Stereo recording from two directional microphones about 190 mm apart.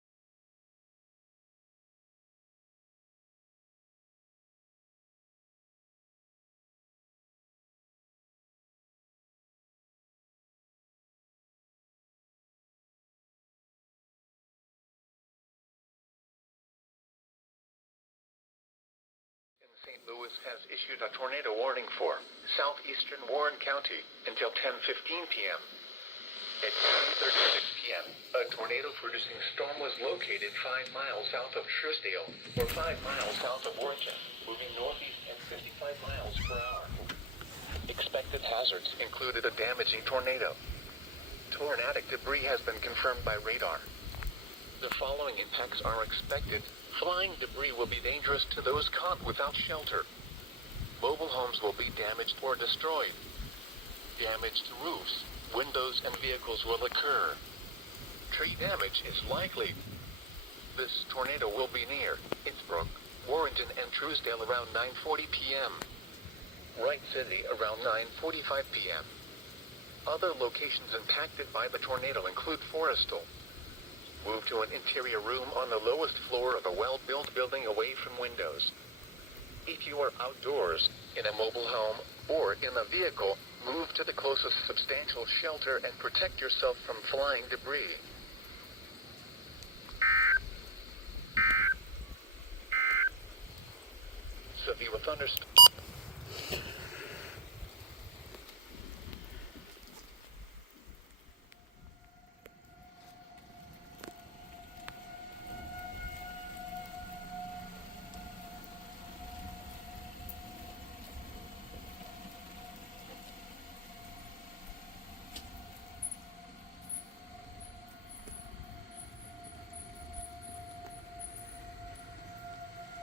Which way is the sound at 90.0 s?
15° right (ahead or behind).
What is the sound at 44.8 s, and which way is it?
Speech, 25° right (ahead or behind).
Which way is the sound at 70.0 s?
20° right (ahead or behind).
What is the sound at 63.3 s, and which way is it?
Speech, 20° right (ahead or behind).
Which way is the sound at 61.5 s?
20° right (ahead or behind).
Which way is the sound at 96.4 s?
25° right (ahead or behind).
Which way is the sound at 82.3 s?
15° right (ahead or behind).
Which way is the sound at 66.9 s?
20° right (ahead or behind).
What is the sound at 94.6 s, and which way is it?
Telephone dialing, 15° right (ahead or behind).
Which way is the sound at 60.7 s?
20° right (ahead or behind).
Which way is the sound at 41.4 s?
15° right (ahead or behind).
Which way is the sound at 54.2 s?
25° right (ahead or behind).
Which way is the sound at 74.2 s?
15° right (ahead or behind).